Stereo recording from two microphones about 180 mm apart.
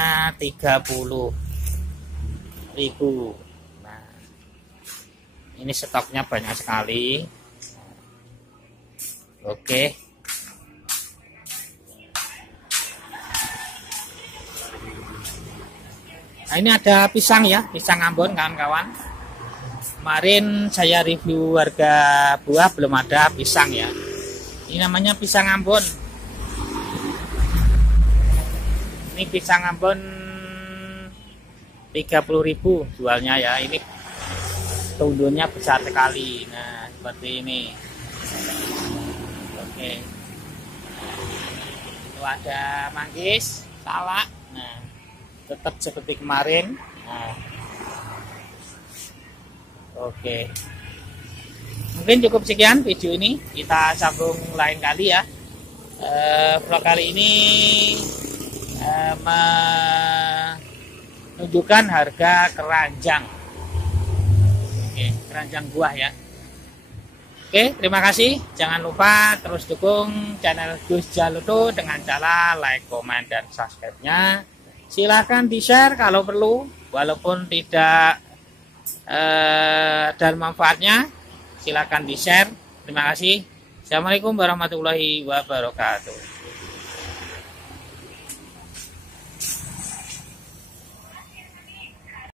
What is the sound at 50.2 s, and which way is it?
Speech, 10° left (ahead or behind).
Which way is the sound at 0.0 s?
15° right (ahead or behind).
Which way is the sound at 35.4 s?
5° left (ahead or behind).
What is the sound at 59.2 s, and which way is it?
Music, 25° left (ahead or behind).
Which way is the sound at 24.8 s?
25° left (ahead or behind).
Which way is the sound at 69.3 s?
Centre (ahead or behind).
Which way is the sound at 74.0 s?
20° left (ahead or behind).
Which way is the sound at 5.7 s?
Centre (ahead or behind).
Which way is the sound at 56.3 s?
30° left (ahead or behind).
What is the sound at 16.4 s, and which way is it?
Speech, 20° right (ahead or behind).